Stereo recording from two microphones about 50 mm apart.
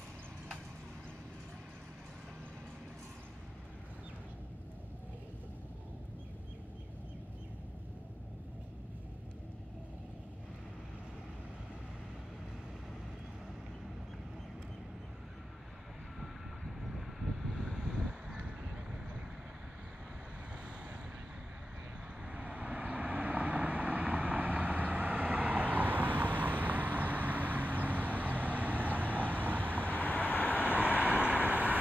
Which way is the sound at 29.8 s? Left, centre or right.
Left.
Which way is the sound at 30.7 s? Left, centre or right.
Right.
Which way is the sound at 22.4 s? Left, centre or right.
Right.